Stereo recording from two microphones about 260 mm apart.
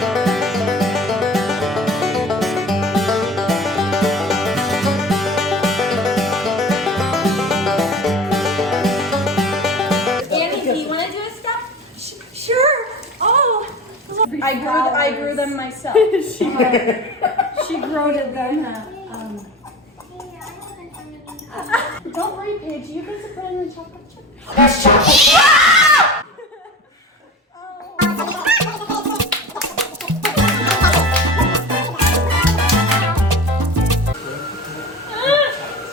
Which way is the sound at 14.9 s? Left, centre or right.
Centre.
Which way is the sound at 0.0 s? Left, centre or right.
Centre.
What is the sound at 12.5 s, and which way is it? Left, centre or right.
Bathtub, right.